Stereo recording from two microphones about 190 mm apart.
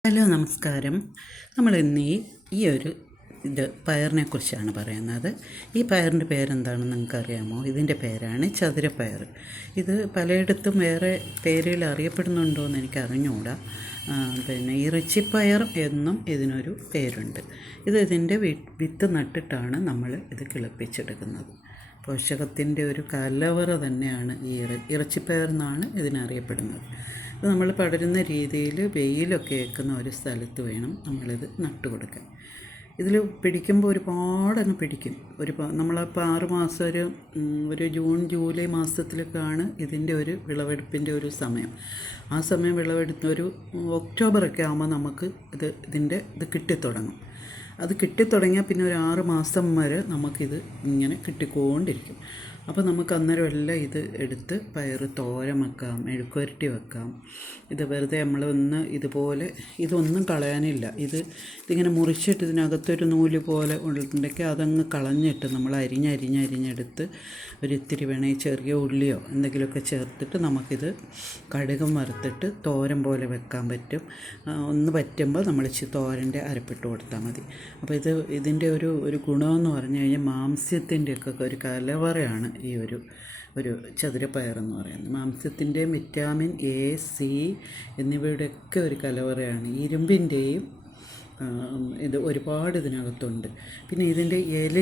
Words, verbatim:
Hello നമസ്കാരം. നമ്മൾ ഇന്ന് ഈ ഒരു ഇത് പയറിനെ കുറിച്ചാണ് പറയുന്നത്. ഈ പയറിൻ്റെ പേരെന്താണെന്ന് നിങ്ങൾക്കറിയാമോ? ഇതിൻ്റെ പേരാണ് ചതുരപ്പയർ. ഇത് പലയിടത്തും വേറെ പേരിൽ അറിയപ്പെടുന്നുണ്ടോ എന്ന് എനിക്ക് അറിഞ്ഞുകൂടാ. പിന്നെ ഇറച്ചിപ്പയർ എന്നും ഇതിനൊരു പേരുണ്ട്. ഇത് ഇതിൻ്റെ വിത്ത് നട്ടിട്ടാണ് നമ്മൾ ഇത് കിളിപ്പിച്ചെടുക്കുന്നത്. പോഷകത്തിൻ്റെ ഒരു കലവറ തന്നെയാണ് ഈ ഇറ ഇറച്ചിപ്പയർ എന്നാണ് ഇതിനറിയപ്പെടുന്നത്. ഇത് നമ്മൾ പടരുന്ന രീതിയിൽ വെയിലൊക്കെ ഏൽക്കുന്ന ഒരു സ്ഥലത്ത് വേണം നമ്മളിത് നട്ടു കൊടുക്കാൻ. ഇതിൽ പിടിക്കുമ്പോൾ ഒരുപാടങ്ങ് പിടിക്കും. ഒരു നമ്മളപ്പോൾ ആറ് മാസം ഒരു ഒരു ജൂൺ ജൂലൈ മാസത്തിലൊക്കെയാണ് ഇതിൻ്റെ ഒരു വിളവെടുപ്പിൻ്റെ ഒരു സമയം. ആ സമയം വിളവെടുത്ത ഒരു ഒക്ടോബറൊക്കെ ആകുമ്പോൾ നമുക്ക് ഇത് ഇതിൻ്റെ ഇത് കിട്ടിത്തുടങ്ങും. അത് കിട്ടിത്തുടങ്ങിയാൽ പിന്നെ ഒരു ആറ് മാസം വരെ നമുക്കിത് ഇങ്ങനെ കിട്ടിക്കൊണ്ടിരിക്കും. അപ്പോൾ നമുക്ക് അന്നേരം എല്ലാം ഇത് എടുത്ത് പയർ തോരൻ വെക്കാം, മെഴുക്കുവരട്ടി വെക്കാം. ഇത് വെറുതെ നമ്മളൊന്ന് ഇതുപോലെ ഇതൊന്നും കളയാനില്ല. ഇത് ഇതിങ്ങനെ മുറിച്ചിട്ട് ഇതിനകത്തൊരു നൂല് പോലെ ഉണ്ടെങ്കിൽ അതങ്ങ് കളഞ്ഞിട്ട് നമ്മൾ അരിഞ്ഞരിഞ്ഞരിഞ്ഞെടുത്ത് ഒരിത്തിരി വേണമെങ്കിൽ ചെറിയ ഉള്ളിയോ എന്തെങ്കിലുമൊക്കെ ചേർത്തിട്ട് നമുക്കിത് കടുകും വറുത്തിട്ട് തോരൻ പോലെ വെക്കാൻ പറ്റും. ഒന്ന് പറ്റുമ്പോൾ നമ്മൾ തോരൻ്റെ അരപ്പിട്ട് കൊടുത്താൽ മതി. അപ്പോൾ ഇത് ഇതിൻ്റെ ഒരു ഒരു ഗുണമെന്ന് പറഞ്ഞു കഴിഞ്ഞാൽ മാംസ്യത്തിൻ്റെയൊക്കെ ഒരു കലവറയാണ് ഈ ഒരു ഒരു ചതുരപ്പയർ എന്ന് പറയുന്നത്. മാംസ്യത്തിൻ്റെയും വിറ്റാമിൻ എ, സി എന്നിവയുടെയൊക്കെ ഒരു കലവറയാണ്. ഇരുമ്പിൻ്റെയും ഇത് ഒരുപാട് ഇതിനകത്തുണ്ട്. പിന്നെ ഇതിൻ്റെ ഇല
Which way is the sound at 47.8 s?
20° left (ahead or behind).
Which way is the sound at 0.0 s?
15° left (ahead or behind).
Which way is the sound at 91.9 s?
20° left (ahead or behind).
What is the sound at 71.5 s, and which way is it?
Speech, centre (ahead or behind).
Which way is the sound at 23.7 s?
20° left (ahead or behind).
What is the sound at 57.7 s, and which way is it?
Speech, 5° left (ahead or behind).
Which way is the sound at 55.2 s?
Centre (ahead or behind).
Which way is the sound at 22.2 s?
15° left (ahead or behind).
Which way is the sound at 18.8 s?
10° left (ahead or behind).